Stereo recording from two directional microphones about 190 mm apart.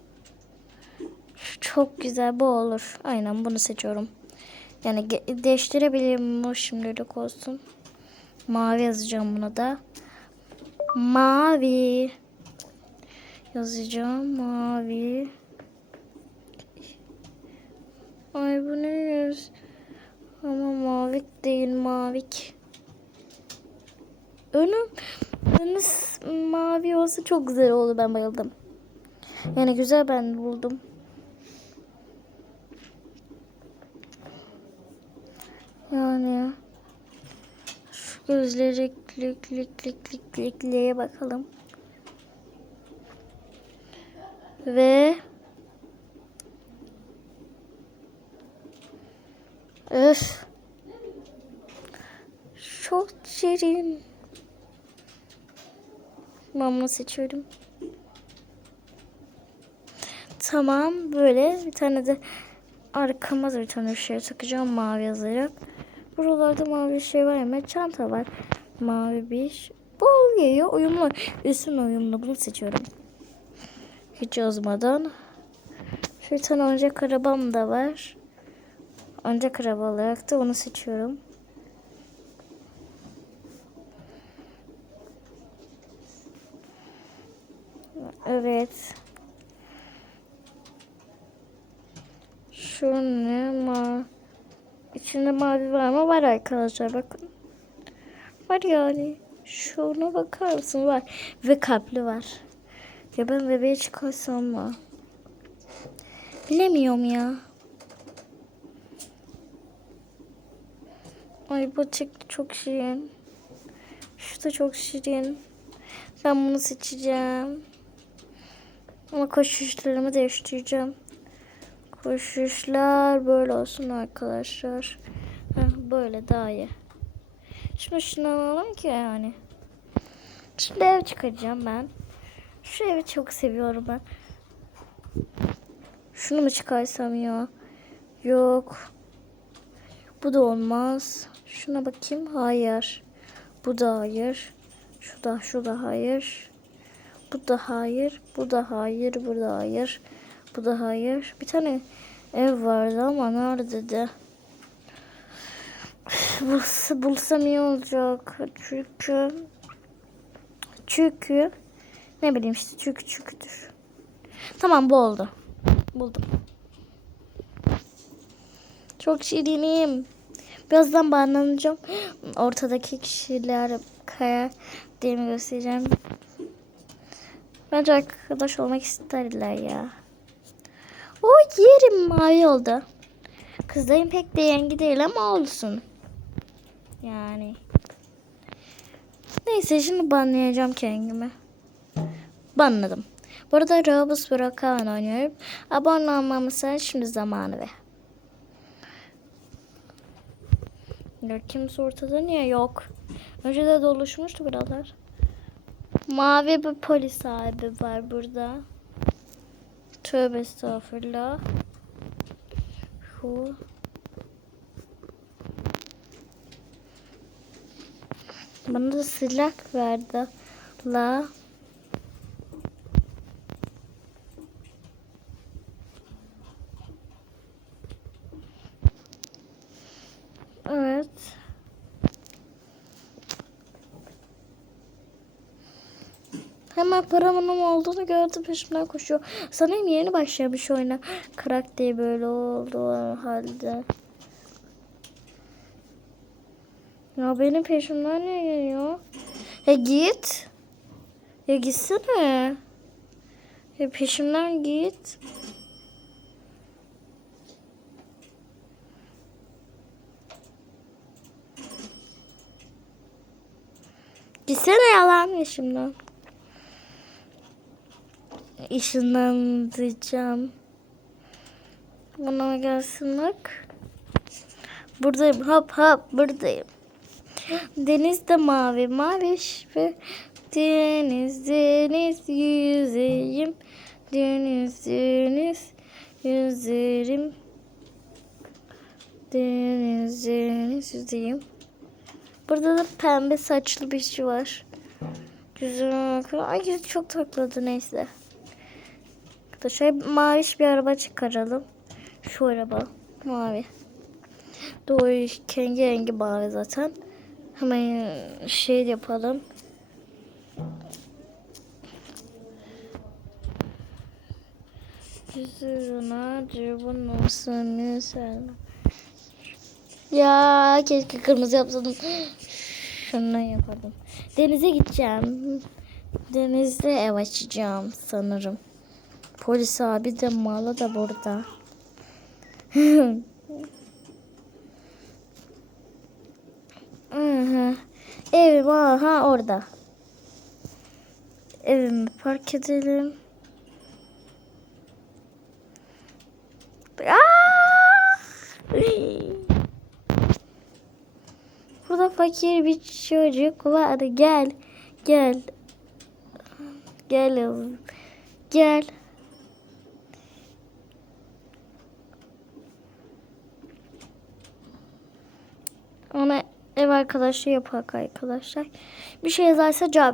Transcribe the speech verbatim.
Çok güzel, bu olur. Aynen bunu seçiyorum. Yani değiştirebilirim bu, şimdilik olsun. Mavi yazacağım buna da. Mavi yazacağım, mavi. Ay bu ne yüz? Ama mavik değil, mavik. Önüm önüz mavi olsa çok güzel oldu, ben bayıldım. Yani güzel, ben buldum. Yani şu gözleri klik klik klik klik klikleye bakalım. Ve öf, çok şirin. Ben bunu seçiyorum. Tamam, böyle bir tane de arkama da bir tane bir şey takacağım, mavi yazarak. Buralarda mavi bir şey var mı? Çanta var. Mavi bir. Bol yayı uyumlu. Üstün uyumlu. Bunu seçiyorum. Hiç yazmadan. Bir tane oyuncak arabam da var. Oyuncak araba olarak da onu seçiyorum. Evet. Şu ne? Ma İçinde mavi var mı? Var arkadaşlar, bakın. Var yani. Şuna bakar mısın? Var. Ve kalpli var. Ya ben bebeğe çıkarsam mı? Bilemiyorum ya. Ay bu çıktı, çok şirin. Şu da çok şirin. Ben bunu seçeceğim. Ama koşuşlarımı değiştireceğim. Koşuşlar böyle olsun arkadaşlar. Heh, böyle daha iyi. Şimdi şunu alalım ki yani. Şimdi ev çıkaracağım ben. Şu evi çok seviyorum ben. Şunu mu çıkarsam ya? Yok. Bu da olmaz. Şuna bakayım. Hayır. Bu da hayır. Şu da, şu da hayır. Bu da hayır. Bu da hayır. Bu da hayır. Bu da hayır. Bir tane ev vardı ama nerede de? Bulsa, bulsam iyi olacak. Çünkü çünkü ne bileyim işte, çünkü çünküdür. Tamam, bu oldu. Buldum. Çok şirinim. Birazdan banlanacağım. Ortadaki kişiler kaya diye mi göstereceğim? Bence arkadaş olmak isterler ya. O yerim mavi oldu. Kızların pek de yengi değil ama olsun. Yani. Neyse, şimdi banlayacağım kendimi. Banladım. Bu arada Roblox Brookhaven oynuyorum. Abone olmamızın şimdi zamanı ve. Ya kimse ortada niye yok? Önce de doluşmuştu buralar. Mavi bir polis abi var burada. Tövbe estağfurullah. Şu. Bana da silah verdi. La. Evet. Hemen paramın olduğunu gördü, peşimden koşuyor. Sanırım yeni başlamış oyuna. Karakteri böyle oldu halde. Ya benim peşimden ne geliyor? Ya git. Ya gitsene. Ya peşimden git. Gitsene yalan peşimden. Işınlanacağım. Bana gelsin bak. Buradayım, hop hop buradayım. Deniz de mavi maviş ve deniz deniz yüzeyim. Deniz deniz yüzerim. Deniz deniz yüzeyim. Burada da pembe saçlı bir şey var. Güzel. Ay çok takladı, neyse. Şöyle maviş bir araba çıkaralım. Şu araba mavi. Doğru, kendi rengi mavi zaten. Hemen şey yapalım. Yüzüne cıvın olsun sen. Ya keşke kırmızı yapsaydım. Şundan yapalım. Denize gideceğim. Denizde ev açacağım sanırım. Polis abi de malı da burada. Aha. Evim aha orada. Evimi park edelim. Burada fakir bir çocuk var. Gel. Gel. Gel oğlum. Gel. Ona ev arkadaşı yapak arkadaşlar. Bir şey yazarsa cevap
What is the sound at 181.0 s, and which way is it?
Speech, 10° right (ahead or behind).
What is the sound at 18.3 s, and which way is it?
A woman's voice, centre (ahead or behind).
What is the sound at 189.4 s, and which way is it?
A woman's voice, centre (ahead or behind).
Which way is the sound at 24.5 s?
10° left (ahead or behind).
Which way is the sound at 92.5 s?
Centre (ahead or behind).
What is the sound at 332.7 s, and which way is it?
A woman's voice, centre (ahead or behind).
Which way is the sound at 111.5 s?
Centre (ahead or behind).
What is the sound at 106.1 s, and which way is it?
Speech, 10° left (ahead or behind).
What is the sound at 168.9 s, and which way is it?
A woman's voice, centre (ahead or behind).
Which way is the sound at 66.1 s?
30° left (ahead or behind).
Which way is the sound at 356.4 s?
Centre (ahead or behind).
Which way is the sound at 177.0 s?
10° right (ahead or behind).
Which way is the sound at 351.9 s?
Centre (ahead or behind).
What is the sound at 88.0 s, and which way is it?
A woman's voice, 20° left (ahead or behind).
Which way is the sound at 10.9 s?
5° left (ahead or behind).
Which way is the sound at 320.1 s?
15° right (ahead or behind).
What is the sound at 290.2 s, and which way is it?
A woman's voice, 5° right (ahead or behind).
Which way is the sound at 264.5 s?
Centre (ahead or behind).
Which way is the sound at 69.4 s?
25° left (ahead or behind).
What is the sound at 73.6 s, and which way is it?
Speech, 10° left (ahead or behind).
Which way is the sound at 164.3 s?
Centre (ahead or behind).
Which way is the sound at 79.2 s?
10° left (ahead or behind).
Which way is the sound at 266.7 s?
5° right (ahead or behind).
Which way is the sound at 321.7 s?
5° right (ahead or behind).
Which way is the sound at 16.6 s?
15° left (ahead or behind).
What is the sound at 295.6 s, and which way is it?
A woman's voice, 5° left (ahead or behind).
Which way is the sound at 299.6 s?
10° left (ahead or behind).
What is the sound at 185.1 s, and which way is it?
A woman's voice, centre (ahead or behind).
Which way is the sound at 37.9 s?
10° left (ahead or behind).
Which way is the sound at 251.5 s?
5° right (ahead or behind).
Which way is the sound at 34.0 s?
15° left (ahead or behind).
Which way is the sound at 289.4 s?
5° right (ahead or behind).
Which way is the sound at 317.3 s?
Centre (ahead or behind).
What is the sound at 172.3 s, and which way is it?
Speech, centre (ahead or behind).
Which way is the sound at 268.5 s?
5° left (ahead or behind).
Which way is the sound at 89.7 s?
15° left (ahead or behind).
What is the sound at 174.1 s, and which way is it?
Speech, centre (ahead or behind).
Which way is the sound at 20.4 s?
10° left (ahead or behind).